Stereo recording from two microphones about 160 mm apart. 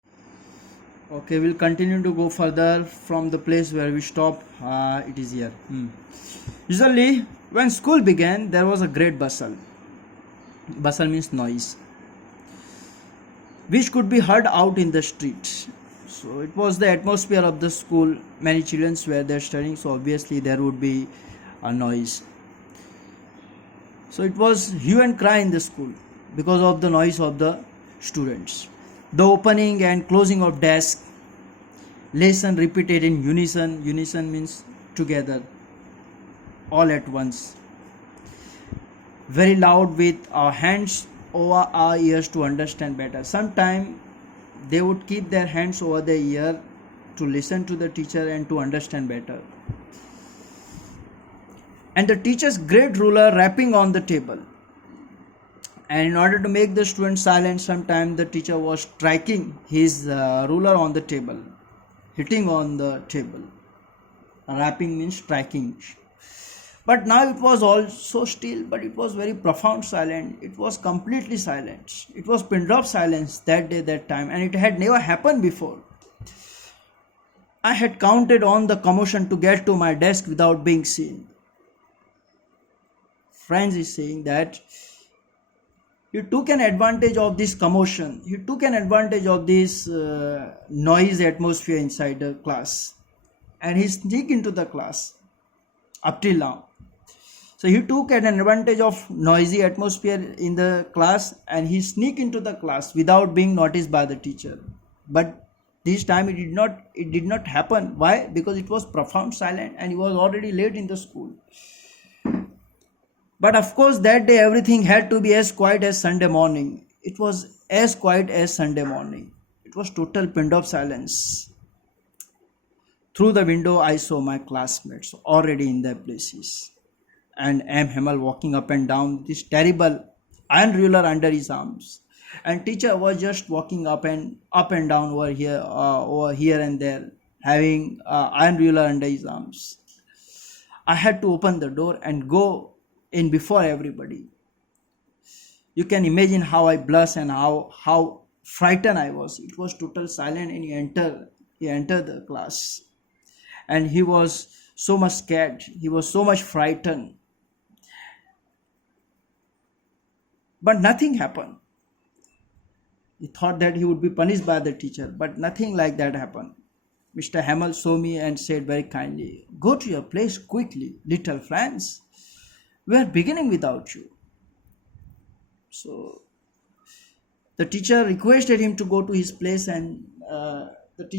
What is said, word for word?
Okay, we'll continue to go further from the place where we stopped. Uh, it is here. Hmm. Usually, when school began, there was a great bustle. Bustle means noise, which could be heard out in the street. So it was the atmosphere of the school. Many children were there studying, so obviously there would be a noise. So it was hue and cry in the school because of the noise of the students. The opening and closing of desk, lesson repeated in unison. Unison means together, all at once. Very loud with our hands over our ears to understand better. Sometimes they would keep their hands over their ear to listen to the teacher and to understand better. And the teacher's great ruler rapping on the table. And in order to make the students silent, sometimes the teacher was striking his uh, ruler on the table, hitting on the table. Rapping means striking. But now it was all so still, but it was very profound silence. It was completely silent. It was pin drop silence that day, that time, and it had never happened before. I had counted on the commotion to get to my desk without being seen. Franz is saying that he took an advantage of this commotion. He took an advantage of this uh, noisy atmosphere inside the class, and he sneaked into the class up till now. So he took an advantage of noisy atmosphere in the class and he sneaked into the class without being noticed by the teacher. But this time it did not it did not happen. Why? Because it was profound silence and he was already late in the school. But of course that day everything had to be as quiet as Sunday morning. It was as quiet as Sunday morning. It was total pin drop silence. Through the window I saw my classmates already in their places. And M. Hamel walking up and down with this terrible iron ruler under his arms. And teacher was just walking up and up and down over here, uh, over here and there, having uh, iron ruler under his arms. I had to open the door and go in before everybody. You can imagine how I blushed and how how frightened I was. It was total silence, and he entered. He entered the class, and he was so much scared. He was so much frightened. But nothing happened. He thought that he would be punished by the teacher, but nothing like that happened. Mister Hamel saw me and said very kindly, "Go to your place quickly, little Franz. We are beginning without you." So the teacher requested him to go to his place, and uh, the teacher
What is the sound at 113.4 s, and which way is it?
Speech, 65° left (ahead or behind).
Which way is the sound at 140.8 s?
70° left (ahead or behind).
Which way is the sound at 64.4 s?
70° left (ahead or behind).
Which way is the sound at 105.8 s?
70° left (ahead or behind).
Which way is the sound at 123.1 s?
70° left (ahead or behind).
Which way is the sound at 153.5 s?
80° left.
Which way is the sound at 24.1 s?
75° left (ahead or behind).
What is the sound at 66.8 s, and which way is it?
A man's voice, 65° left (ahead or behind).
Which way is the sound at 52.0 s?
70° left (ahead or behind).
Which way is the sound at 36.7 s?
75° left (ahead or behind).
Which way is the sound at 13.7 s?
80° left.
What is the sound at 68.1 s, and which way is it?
Speech, 65° left (ahead or behind).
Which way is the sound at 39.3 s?
65° left (ahead or behind).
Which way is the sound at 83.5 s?
70° left (ahead or behind).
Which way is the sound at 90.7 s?
65° left (ahead or behind).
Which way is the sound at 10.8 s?
75° left (ahead or behind).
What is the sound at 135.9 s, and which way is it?
Speech, 70° left (ahead or behind).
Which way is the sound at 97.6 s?
70° left (ahead or behind).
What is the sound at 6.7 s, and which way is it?
A man's voice, 75° left (ahead or behind).